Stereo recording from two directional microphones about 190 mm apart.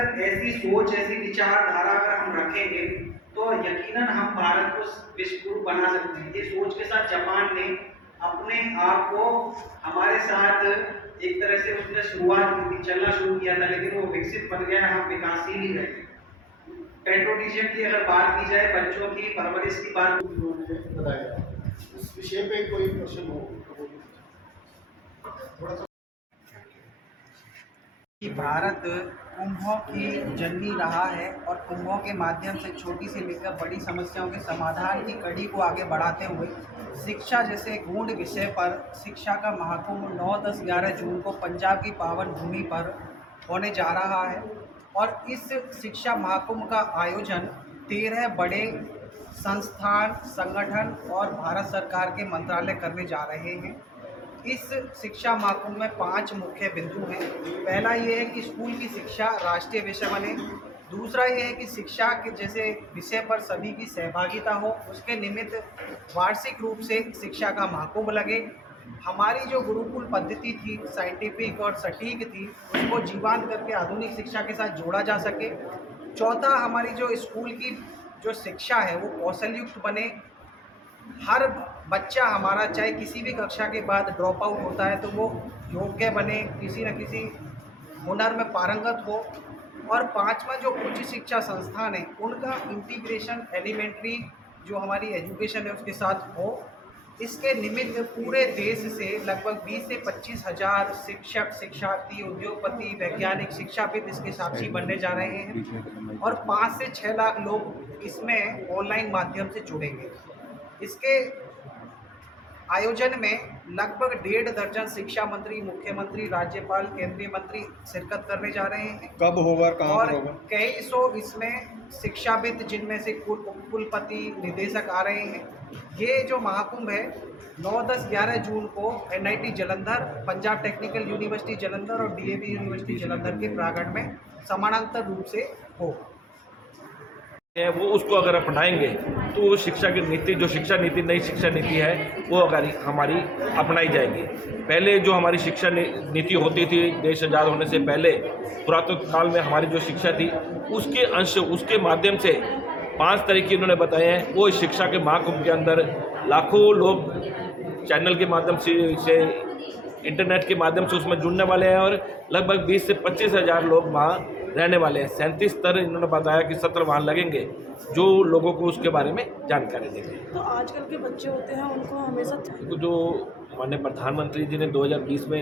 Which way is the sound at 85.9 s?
5° left (ahead or behind).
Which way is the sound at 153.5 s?
5° left (ahead or behind).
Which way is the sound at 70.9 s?
5° left (ahead or behind).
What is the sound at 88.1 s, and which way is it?
A man's voice, 5° left (ahead or behind).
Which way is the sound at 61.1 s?
5° left (ahead or behind).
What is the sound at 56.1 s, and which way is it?
A woman's voice, 5° left (ahead or behind).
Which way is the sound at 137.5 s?
5° left (ahead or behind).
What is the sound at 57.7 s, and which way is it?
Speech, 10° left (ahead or behind).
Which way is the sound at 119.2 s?
55° left (ahead or behind).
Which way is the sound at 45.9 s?
5° left (ahead or behind).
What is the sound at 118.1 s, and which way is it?
A man's voice, centre (ahead or behind).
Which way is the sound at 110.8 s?
5° left (ahead or behind).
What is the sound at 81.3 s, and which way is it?
Speech, 5° left (ahead or behind).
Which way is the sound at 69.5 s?
5° left (ahead or behind).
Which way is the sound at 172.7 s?
5° left (ahead or behind).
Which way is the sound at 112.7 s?
5° left (ahead or behind).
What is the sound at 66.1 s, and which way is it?
Speech, centre (ahead or behind).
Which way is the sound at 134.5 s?
5° left (ahead or behind).